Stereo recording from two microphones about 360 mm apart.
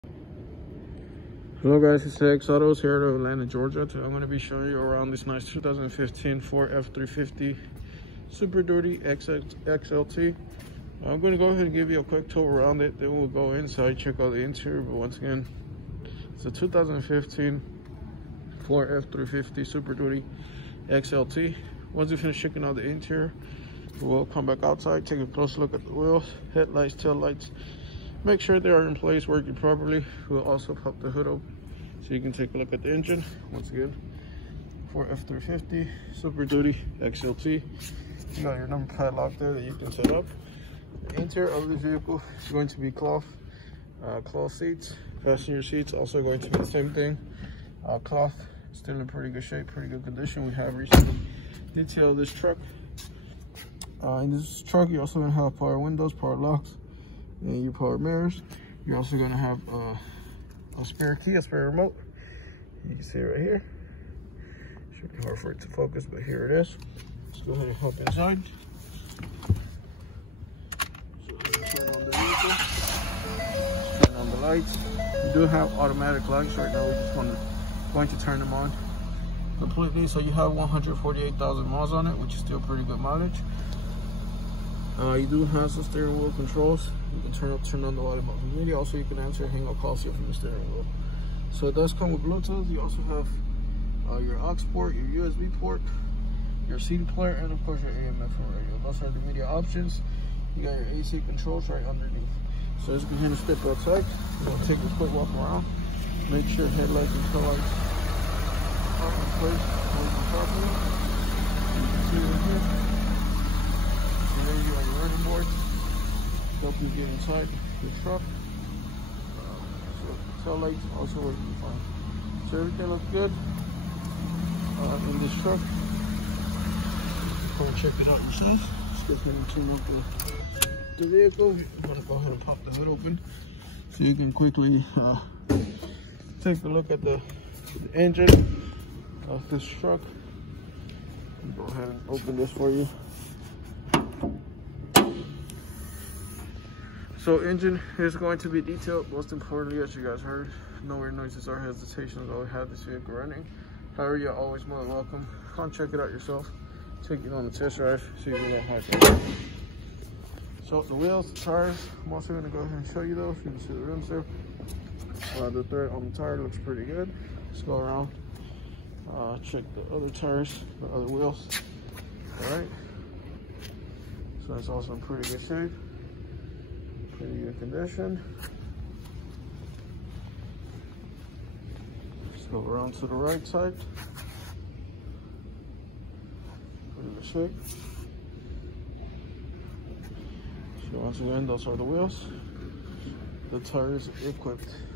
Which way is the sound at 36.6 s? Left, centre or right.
Centre.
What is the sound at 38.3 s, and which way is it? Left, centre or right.
Speech, centre.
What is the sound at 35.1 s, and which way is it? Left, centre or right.
Speech, right.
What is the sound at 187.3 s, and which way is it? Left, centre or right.
Speech, centre.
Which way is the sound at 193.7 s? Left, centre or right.
Centre.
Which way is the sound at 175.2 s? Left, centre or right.
Centre.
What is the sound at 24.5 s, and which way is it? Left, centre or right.
Speech, right.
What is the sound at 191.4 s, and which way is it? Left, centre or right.
Speech, right.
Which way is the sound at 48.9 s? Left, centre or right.
Right.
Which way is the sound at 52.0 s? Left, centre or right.
Centre.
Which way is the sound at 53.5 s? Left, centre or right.
Centre.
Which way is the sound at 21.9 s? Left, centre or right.
Centre.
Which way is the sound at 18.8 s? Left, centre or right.
Centre.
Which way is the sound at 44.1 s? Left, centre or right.
Centre.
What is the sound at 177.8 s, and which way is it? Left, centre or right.
Speech, centre.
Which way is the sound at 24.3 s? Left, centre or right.
Centre.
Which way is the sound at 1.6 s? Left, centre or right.
Centre.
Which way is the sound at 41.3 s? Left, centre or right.
Centre.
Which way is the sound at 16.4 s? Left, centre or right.
Centre.